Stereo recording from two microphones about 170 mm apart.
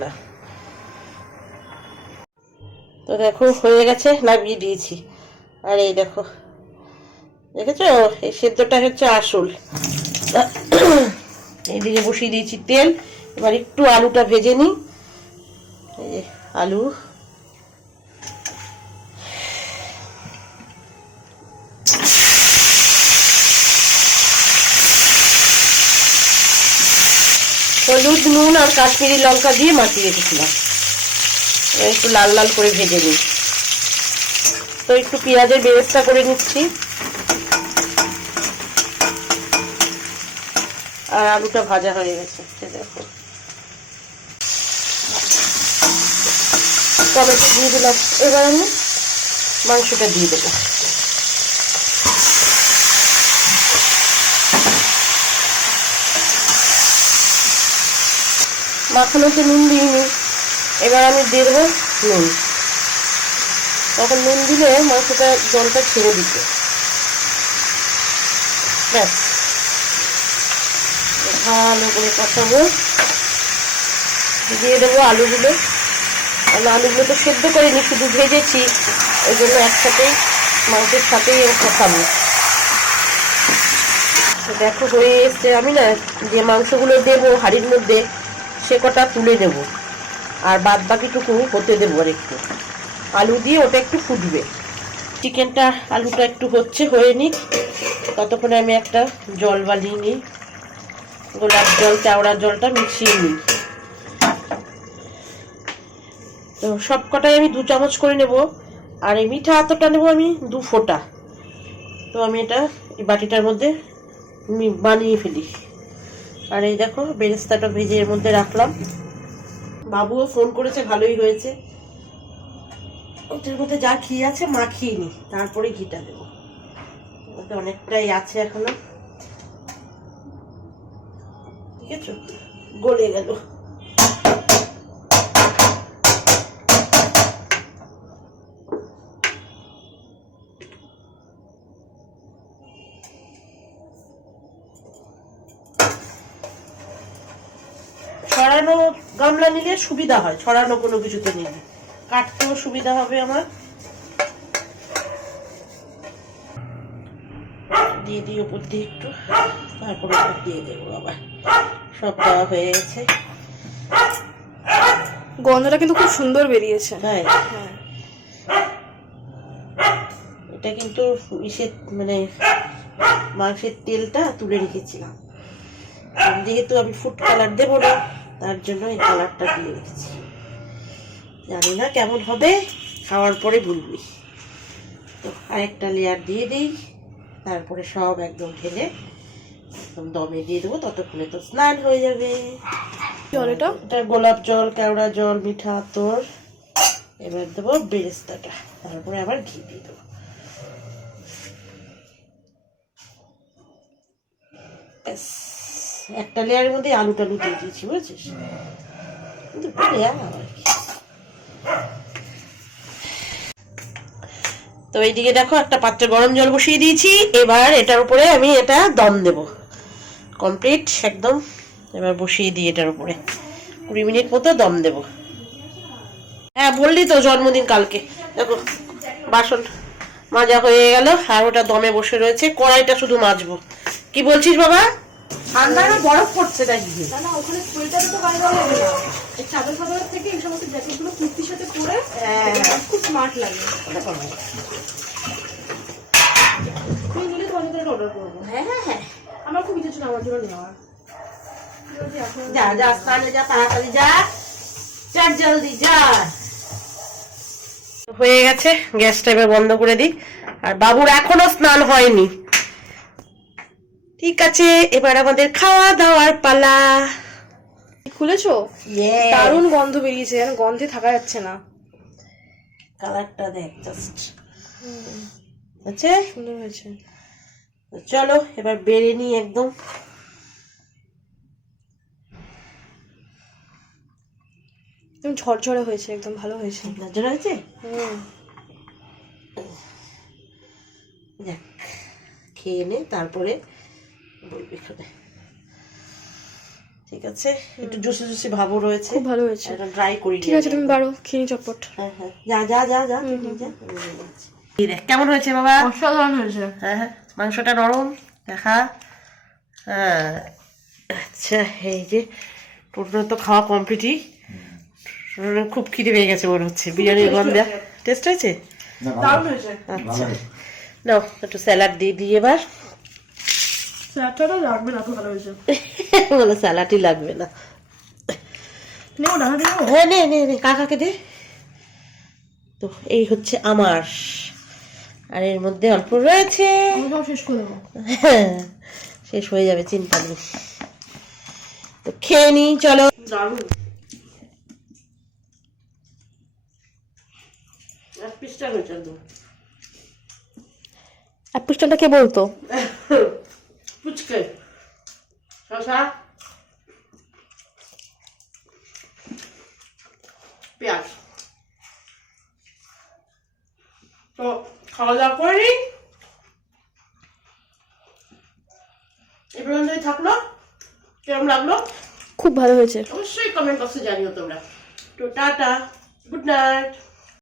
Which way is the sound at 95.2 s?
5° right (ahead or behind).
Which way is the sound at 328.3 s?
Centre (ahead or behind).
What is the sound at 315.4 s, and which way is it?
Speech, 5° left (ahead or behind).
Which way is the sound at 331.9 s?
Centre (ahead or behind).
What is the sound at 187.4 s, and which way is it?
Dishes, 55° left (ahead or behind).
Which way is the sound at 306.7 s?
5° left (ahead or behind).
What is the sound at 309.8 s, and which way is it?
Speech, 5° left (ahead or behind).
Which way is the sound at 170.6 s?
65° left (ahead or behind).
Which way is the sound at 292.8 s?
45° left (ahead or behind).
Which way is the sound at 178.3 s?
55° left (ahead or behind).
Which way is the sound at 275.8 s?
60° left (ahead or behind).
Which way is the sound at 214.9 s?
Centre (ahead or behind).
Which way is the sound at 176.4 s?
65° left (ahead or behind).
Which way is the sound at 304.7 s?
Centre (ahead or behind).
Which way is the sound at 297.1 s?
65° left (ahead or behind).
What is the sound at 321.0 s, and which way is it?
A woman's voice, centre (ahead or behind).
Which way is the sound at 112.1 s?
5° right (ahead or behind).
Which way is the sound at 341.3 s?
Centre (ahead or behind).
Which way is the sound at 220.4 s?
Centre (ahead or behind).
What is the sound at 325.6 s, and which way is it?
A woman's voice, 5° right (ahead or behind).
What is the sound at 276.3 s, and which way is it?
Speech, centre (ahead or behind).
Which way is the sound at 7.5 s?
5° right (ahead or behind).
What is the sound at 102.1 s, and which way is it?
A woman's voice, 5° right (ahead or behind).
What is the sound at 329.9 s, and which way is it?
A woman's voice, centre (ahead or behind).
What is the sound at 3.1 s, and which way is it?
Speech, 5° right (ahead or behind).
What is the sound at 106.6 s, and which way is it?
A woman's voice, 5° right (ahead or behind).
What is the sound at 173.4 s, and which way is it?
A woman's voice, 55° left (ahead or behind).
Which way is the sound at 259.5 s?
Centre (ahead or behind).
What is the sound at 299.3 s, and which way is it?
Speech, centre (ahead or behind).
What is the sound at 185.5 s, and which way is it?
A woman's voice, 55° left (ahead or behind).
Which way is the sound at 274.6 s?
55° left (ahead or behind).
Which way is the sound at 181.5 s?
45° left (ahead or behind).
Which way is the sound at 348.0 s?
Centre (ahead or behind).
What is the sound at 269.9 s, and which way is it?
Speech, centre (ahead or behind).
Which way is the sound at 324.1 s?
25° right (ahead or behind).